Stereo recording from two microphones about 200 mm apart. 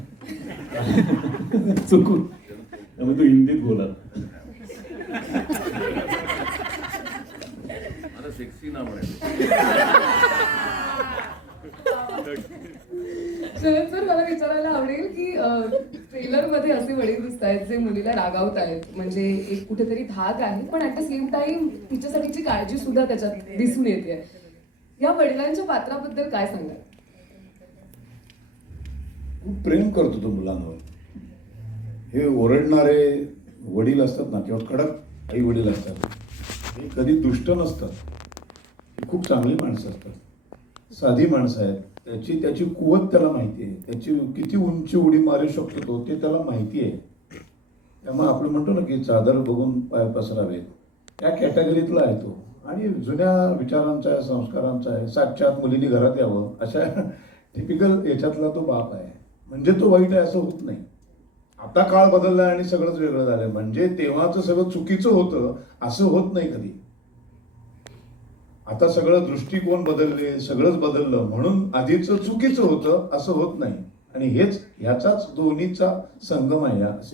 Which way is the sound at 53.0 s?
55° left (ahead or behind).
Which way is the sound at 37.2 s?
60° left (ahead or behind).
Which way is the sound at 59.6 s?
55° left (ahead or behind).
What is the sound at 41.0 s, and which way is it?
A man's voice, 55° left (ahead or behind).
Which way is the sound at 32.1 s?
60° left (ahead or behind).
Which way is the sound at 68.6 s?
55° left (ahead or behind).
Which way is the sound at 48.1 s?
55° left (ahead or behind).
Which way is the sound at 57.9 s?
55° left (ahead or behind).